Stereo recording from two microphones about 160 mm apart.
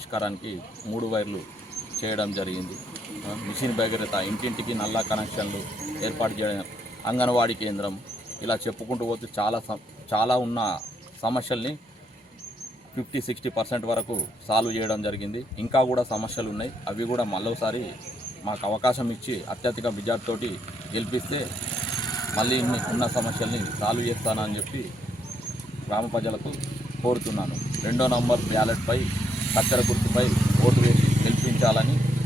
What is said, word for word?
పరిష్కారానికి మూడు వైర్లు చేయడం జరిగింది. మిషన్ భగీరథ ఇంటింటికి నల్లా కనెక్షన్లు ఏర్పాటు చేయడం, అంగన్వాడీ కేంద్రం, ఇలా చెప్పుకుంటూ పోతే చాలా చాలా ఉన్న సమస్యల్ని ఫిఫ్టీ సిక్స్టీ పర్సెంట్ వరకు సాల్వ్ చేయడం జరిగింది. ఇంకా కూడా సమస్యలు ఉన్నాయి, అవి కూడా మళ్ళీసారి మాకు అవకాశం ఇచ్చి అత్యధిక మెజార్టీతోటి గెలిపిస్తే మళ్ళీ ఉన్న సమస్యల్ని సాల్వ్ చేస్తానని చెప్పి గ్రామ ప్రజలకు కోరుతున్నాను. రెండో నంబర్ బ్యాలెట్పై కత్తెర గుర్తుపై ఓటు వేసి గెలిపించాలని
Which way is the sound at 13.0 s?
35° left (ahead or behind).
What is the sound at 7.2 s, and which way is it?
Speech, 30° left (ahead or behind).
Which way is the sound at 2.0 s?
35° left (ahead or behind).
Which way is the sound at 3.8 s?
30° left (ahead or behind).